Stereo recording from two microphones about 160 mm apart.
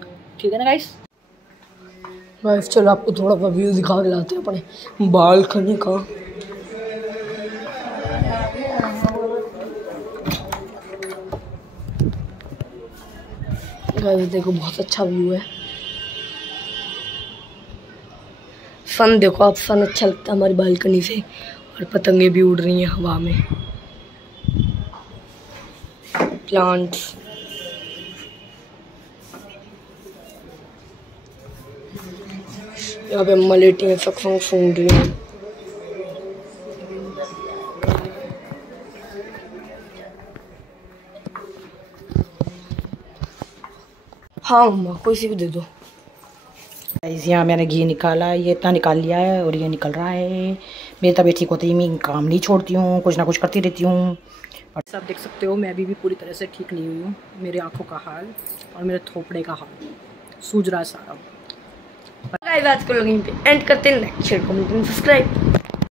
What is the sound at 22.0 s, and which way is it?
Speech, 5° left (ahead or behind).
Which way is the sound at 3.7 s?
10° left (ahead or behind).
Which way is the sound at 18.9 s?
15° left (ahead or behind).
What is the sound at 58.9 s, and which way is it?
Speech, centre (ahead or behind).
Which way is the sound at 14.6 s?
15° left (ahead or behind).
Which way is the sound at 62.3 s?
5° left (ahead or behind).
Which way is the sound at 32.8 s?
20° left (ahead or behind).